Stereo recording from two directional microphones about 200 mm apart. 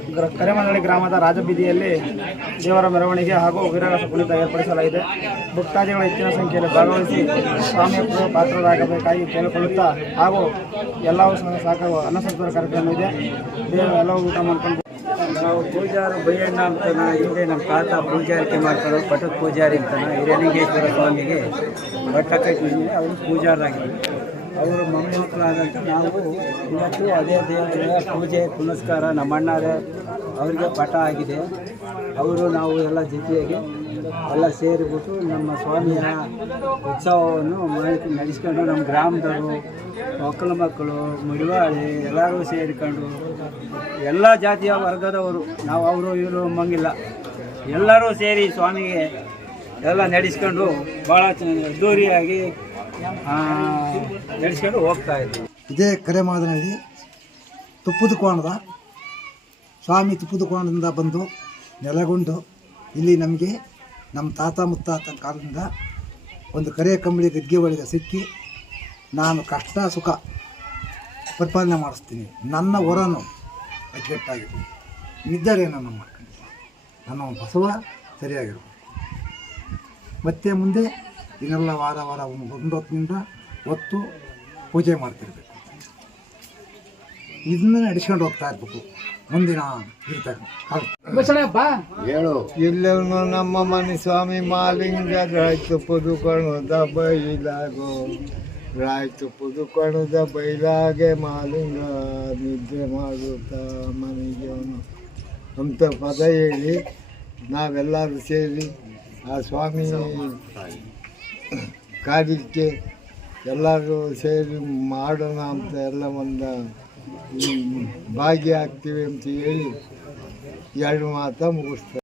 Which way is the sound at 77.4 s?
10° left (ahead or behind).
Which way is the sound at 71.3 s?
15° left (ahead or behind).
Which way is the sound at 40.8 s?
Centre (ahead or behind).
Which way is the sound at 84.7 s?
5° left (ahead or behind).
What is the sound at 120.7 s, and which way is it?
Speech, 15° left (ahead or behind).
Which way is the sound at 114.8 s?
15° left (ahead or behind).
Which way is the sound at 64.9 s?
35° left (ahead or behind).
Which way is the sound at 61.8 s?
20° left (ahead or behind).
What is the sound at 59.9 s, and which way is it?
Speech, 15° left (ahead or behind).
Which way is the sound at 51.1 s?
40° left (ahead or behind).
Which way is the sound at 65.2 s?
15° left (ahead or behind).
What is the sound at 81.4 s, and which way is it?
A man's voice, 5° right (ahead or behind).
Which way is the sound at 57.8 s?
15° left (ahead or behind).